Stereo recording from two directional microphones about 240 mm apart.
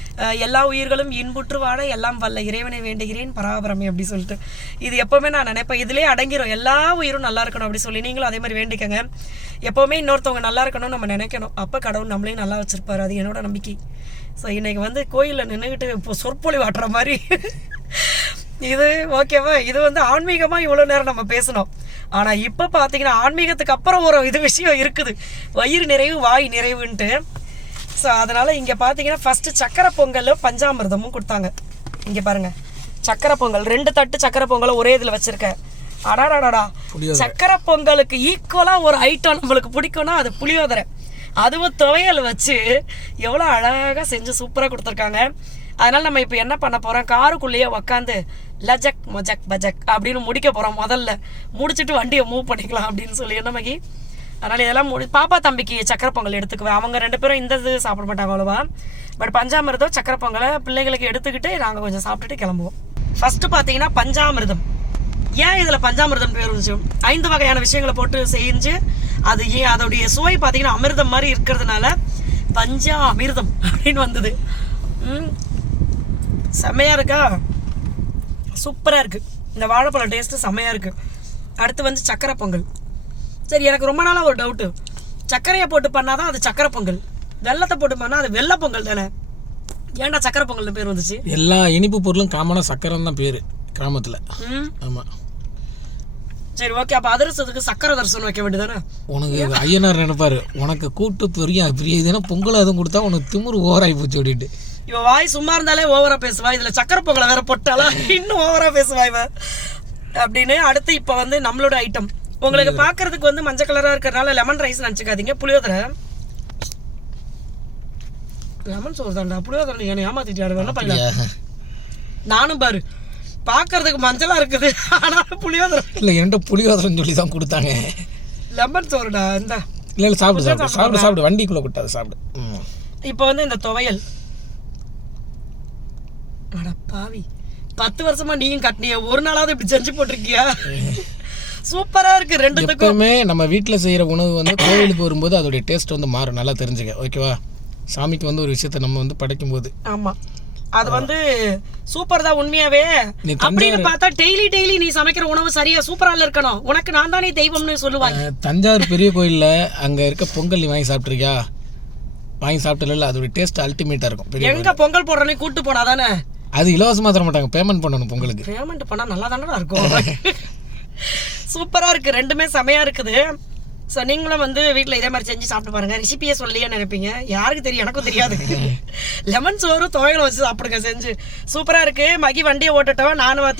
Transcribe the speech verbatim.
எல்லா உயிர்களும் இன்புற்று வாழ எல்லாம் வல்ல இறைவனை வேண்டுகிறேன் பராபரமே அப்படி சொல்லிட்டு இது எப்போவுமே நான் நினைப்பேன். இதுலேயே அடங்கிடும் எல்லா உயிரும் நல்லா இருக்கணும் அப்படி சொல்லி நீங்களும் அதே மாதிரி வேண்டிக்கங்க. எப்போவுமே இன்னொருத்தவங்க நல்லா இருக்கணும்னு நம்ம நினைக்கணும், அப்போ கடவுள் நம்மளையும் நல்லா வச்சுருப்பாரு. அது என்னோட நம்பிக்கை. ஸோ இன்றைக்கி வந்து கோயிலில் நின்றுக்கிட்டு இப்போ சொற்பொழிவு ஆட்டுற மாதிரி இது ஓகேவா. இது வந்து ஆன்மீகமாக இவ்வளோ நேரம் நம்ம பேசணும். ஆனால் இப்போ பார்த்தீங்கன்னா ஆன்மீகத்துக்கு அப்புறம் ஒரு இது விஷயம் இருக்குது, வயிறு நிறைவு வாய் நிறைவுன்ட்டு. ஸோ அதனால் இங்கே பார்த்தீங்கன்னா ஃபஸ்ட்டு சக்கரை பொங்கலும் பஞ்சாமிர்தமும் கொடுத்தாங்க. இங்கே பாருங்கள், சக்கரை பொங்கல் ரெண்டு தட்டு சக்கரை பொங்கலை ஒரே இதில் வச்சுருக்கேன். அடாடாடாடா, சக்கரை பொங்கலுக்கு ஈக்குவலாக ஒரு ஐட்டம் நம்மளுக்கு பிடிக்கும்னா அது புளியோதரை. அதுவும் துவையல் வச்சு எவ்வளோ அழகாக செஞ்சு சூப்பராக கொடுத்துருக்காங்க. அதனால் நம்ம இப்போ என்ன பண்ண போகிறோம், காருக்குள்ளேயே உக்காந்து லஜக் மொஜக் பஜக் அப்படின்னு முடிக்க போகிறோம். முதல்ல முடிச்சுட்டு வண்டியை மூவ் பண்ணிக்கலாம் அப்படின்னு சொல்லி என்ன மகி. அதனால் இதெல்லாம் முடி பாப்பா தம்பிக்கு சக்கரை பொங்கல் எடுத்துக்குவேன். அவங்க ரெண்டு பேரும் இந்த இது சாப்பிட மாட்டாங்க அவ்வளோவா. பட் பஞ்சாமிர்தம் சக்கரை பொங்கலை பிள்ளைகளுக்கு எடுத்துக்கிட்டு நாங்கள் கொஞ்சம் சாப்பிட்டுட்டு கிளம்புவோம். ஃபஸ்ட்டு பார்த்தீங்கன்னா பஞ்சாமிர்தம். ஏன் இதில் பஞ்சாமிர்தம் பேர் இருந்துச்சு, ஐந்து வகையான விஷயங்களை போட்டு செஞ்சு அது ஏன் அதோடைய சுவை பார்த்தீங்கன்னா அமிர்தம் மாதிரி இருக்கிறதுனால பஞ்சா அமிர்தம் அப்படின்னு வந்தது. ம் செம்மையாக இருக்கா, சூப்பராக இருக்குது. இந்த வாழைப்பழம் டேஸ்ட்டு செம்மையாக இருக்குது. அடுத்து வந்து சக்கரை பொங்கல். சரி, எனக்கு ரொம்ப நாளாக ஒரு டவுட்டு, சர்க்கரையை போட்டு பண்ணால் தான் அது சக்கரை பொங்கல், வெள்ளத்தை போட்டு பண்ணால் அது வெள்ளை பொங்கல் தானே, ஏன்டா சக்கரை பொங்கல்னு பேர் வந்துச்சு? எல்லா இனிப்பு பொருளும் காமனாக சக்கரை தான் பேர் கிராமத்தில். ம் ஆமாம். சரி ஓகே, அப்போ அதிரசத்துக்கு சக்கரை தரிசனம் வைக்க வேண்டியதானே? உனக்கு ஐயனார் நினைப்பாரு, உனக்கு கூட்டு பெரிய பெரிய இதுனா பொங்கல் எதுவும் கொடுத்தா உனக்கு திமுரு ஓவராகி போச்சு அப்படின்ட்டு. இவன் வாய் சும்மா இருந்தாலே ஓவரா பேசுவா, இதில் சக்கரை பொங்கலை வேற போட்டாலாம் இன்னும் ஓவரா பேசுவா இவன் அப்படின்னு. அடுத்து இப்போ வந்து நம்மளோட ஐட்டம் உங்களுக்கு பார்க்கறதுக்கு வந்து மஞ்சள் கலராக இருக்கிறதுனால லெமன் ரைஸ் நினச்சிக்காதீங்க, புளியோதரை. லெமன் சோறு தான்டா, புளியோதரை என்னை ஏமாத்திட்டு வேணா பண்ணல. நானும் பாரு பார்க்கறதுக்கு மஞ்சளா இருக்குது, ஆனால் புளியோதரை இல்லை. என்கிட்ட புளியோதரைன்னு சொல்லி தான் கொடுத்தாங்க. லெமன் சோறுடா இந்த. இல்லை இல்லை சாப்பிடு சாப்பிடு சாப்பிடு சாப்பிடு வண்டிக்குள்ளே கொடுத்தாது சாப்பிடு. இப்போ வந்து இந்த துவையல், அட பாவி, பத்து வருஷமா நீயும் கட்டினிய, ஒரு நாளாவது இப்படி செஞ்சு போட்டிருக்கியா? சூப்பரா இருக்கு ரெண்டுத்துக்குமே. நம்ம வீட்டில் செய்யற உணவு வந்து கோவிலுக்கு வரும்போது அதோடைய டேஸ்ட் வந்து மாறும், நல்லா தெரிஞ்சுக்க ஓகேவா. சாமிக்கு வந்து ஒரு விஷயத்த நம்ம வந்து படைக்கும் போது ஆமா அது வந்து சூப்பர் தான் உண்மையாவே. அப்படின்னு பார்த்தா டெய்லி டெய்லி நீ சமைக்கிற உணவு சரியா சூப்பரால இருக்கணும், உனக்கு நான் தானே தெய்வம்னு சொல்லுவாங்க. தஞ்சாவூர் பெரிய கோயில்ல அங்க இருக்க பொங்கல் நீ வாங்கி சாப்பிட்டுருக்கியா? வாங்கி சாப்பிட்டல, அதோட டேஸ்ட் அல்டிமேட்டா இருக்கும். எங்க பொங்கல் போடுறனே கூட்டு போனா தானே அது இலவசமா தர மாட்டாங்க, பேமெண்ட் பண்ணணும். பொங்கலுக்கு பேமெண்ட் பண்ணா நல்லா தானே இருக்கும். சூப்பரா இருக்கு, ரெண்டுமே செமையா இருக்குது. ஸோ நீங்களும் வந்து வீட்டில் இதே மாதிரி செஞ்சு சாப்பிட்டு பாருங்க. ரெசிபியை சொல்லியே நினைப்பீங்க, யாருக்கு தெரியும், எனக்கும் தெரியாது. லெமன் சோறு துவையலை வச்சு சாப்பிடுங்க செஞ்சு, சூப்பராக இருக்குது. மகி வண்டியை ஓட்டுட்டோம், நானும்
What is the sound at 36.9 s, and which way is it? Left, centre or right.
Speech, centre.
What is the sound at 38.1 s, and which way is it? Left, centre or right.
Speech, centre.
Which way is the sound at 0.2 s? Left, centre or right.
Centre.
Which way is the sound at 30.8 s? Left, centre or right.
Centre.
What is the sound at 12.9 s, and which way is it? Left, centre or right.
Speech, centre.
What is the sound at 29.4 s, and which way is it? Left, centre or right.
Speech, centre.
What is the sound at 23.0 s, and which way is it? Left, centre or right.
Speech, centre.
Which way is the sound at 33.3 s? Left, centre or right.
Centre.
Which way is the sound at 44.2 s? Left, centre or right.
Centre.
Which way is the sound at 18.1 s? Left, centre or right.
Centre.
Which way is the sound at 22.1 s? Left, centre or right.
Centre.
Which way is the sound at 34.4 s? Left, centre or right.
Centre.